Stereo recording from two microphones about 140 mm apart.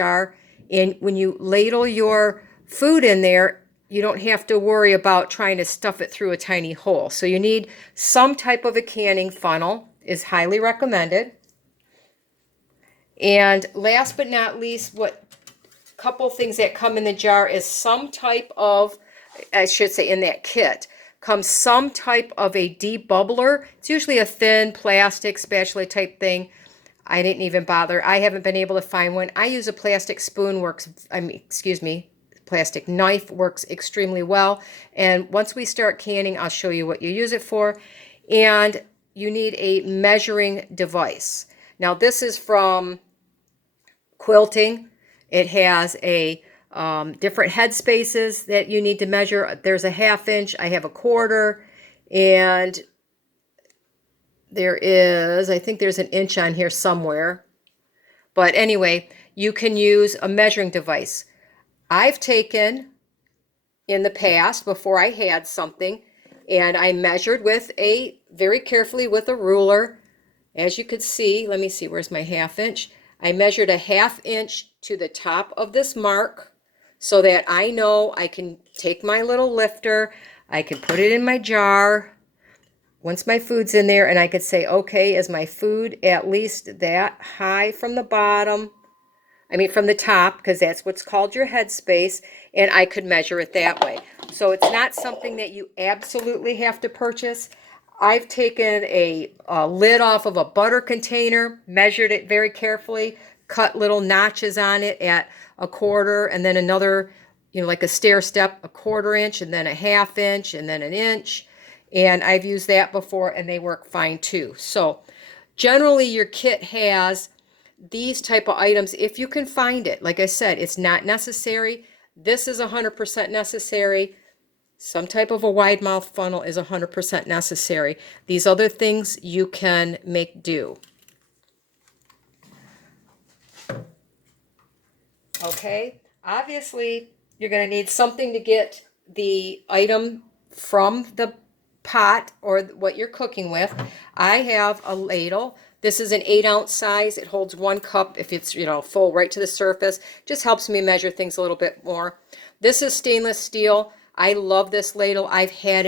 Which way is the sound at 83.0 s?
15° right (ahead or behind).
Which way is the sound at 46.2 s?
5° right (ahead or behind).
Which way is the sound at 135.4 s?
65° left (ahead or behind).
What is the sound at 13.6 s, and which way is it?
Speech, 25° left (ahead or behind).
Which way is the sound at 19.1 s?
10° left (ahead or behind).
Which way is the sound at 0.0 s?
20° left (ahead or behind).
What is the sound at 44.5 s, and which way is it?
A woman's voice, 20° left (ahead or behind).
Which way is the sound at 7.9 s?
10° right (ahead or behind).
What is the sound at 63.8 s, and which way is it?
A woman's voice, 25° left (ahead or behind).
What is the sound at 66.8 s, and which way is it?
Speech, 25° left (ahead or behind).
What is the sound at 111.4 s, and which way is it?
Speech, 20° left (ahead or behind).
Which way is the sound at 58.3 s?
5° right (ahead or behind).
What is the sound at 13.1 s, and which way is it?
Speech, centre (ahead or behind).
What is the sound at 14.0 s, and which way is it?
A woman's voice, 45° left (ahead or behind).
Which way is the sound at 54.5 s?
25° right (ahead or behind).